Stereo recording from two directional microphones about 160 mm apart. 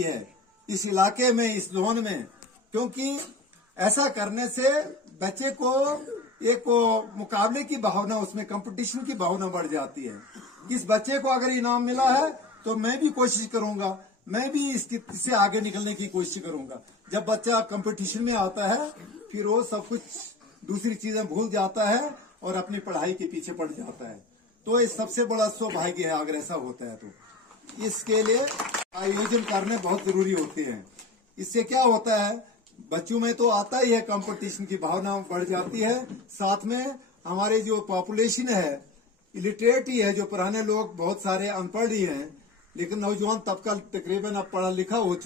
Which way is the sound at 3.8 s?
15° right (ahead or behind).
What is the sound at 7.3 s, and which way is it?
A man's voice, 15° right (ahead or behind).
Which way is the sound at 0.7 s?
20° right (ahead or behind).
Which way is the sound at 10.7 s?
15° right (ahead or behind).